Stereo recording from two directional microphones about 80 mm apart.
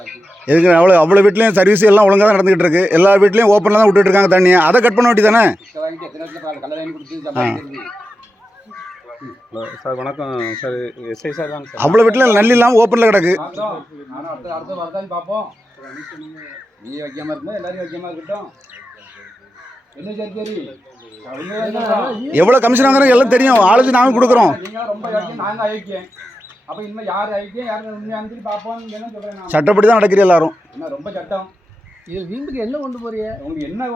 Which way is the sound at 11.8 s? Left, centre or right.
Right.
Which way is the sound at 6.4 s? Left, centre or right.
Right.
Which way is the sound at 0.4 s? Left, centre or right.
Centre.